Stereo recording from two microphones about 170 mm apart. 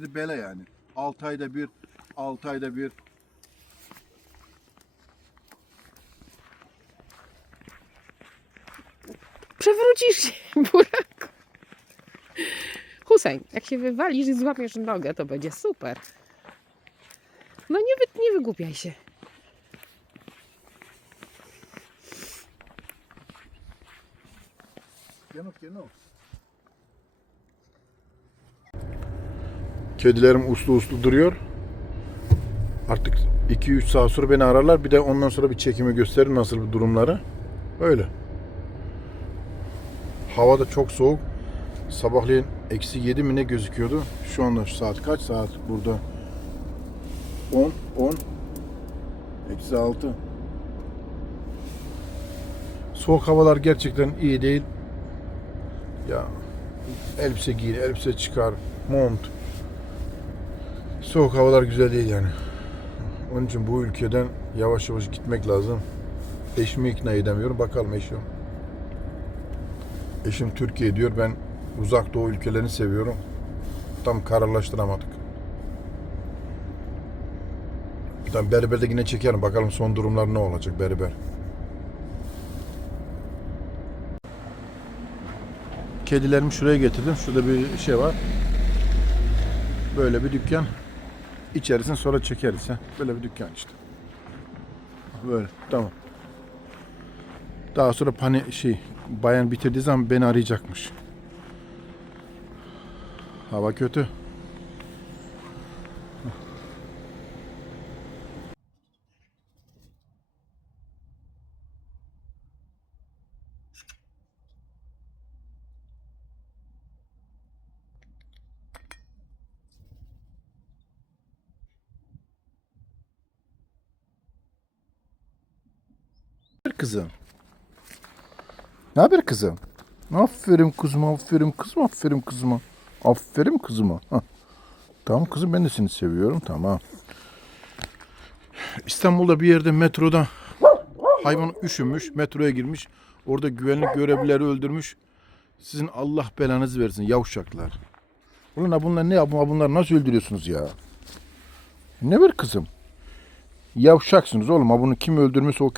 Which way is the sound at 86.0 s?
Centre (ahead or behind).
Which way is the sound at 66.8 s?
5° left (ahead or behind).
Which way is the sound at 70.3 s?
Centre (ahead or behind).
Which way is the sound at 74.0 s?
Centre (ahead or behind).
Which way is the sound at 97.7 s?
5° left (ahead or behind).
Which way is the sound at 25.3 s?
15° right (ahead or behind).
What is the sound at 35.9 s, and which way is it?
Speech, 10° left (ahead or behind).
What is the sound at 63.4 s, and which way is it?
Speech, 5° left (ahead or behind).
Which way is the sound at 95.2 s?
10° left (ahead or behind).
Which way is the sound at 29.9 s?
5° left (ahead or behind).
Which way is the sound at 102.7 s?
Centre (ahead or behind).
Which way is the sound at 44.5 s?
Centre (ahead or behind).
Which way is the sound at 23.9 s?
5° right (ahead or behind).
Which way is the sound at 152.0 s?
10° left (ahead or behind).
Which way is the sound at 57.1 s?
5° left (ahead or behind).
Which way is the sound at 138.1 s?
Centre (ahead or behind).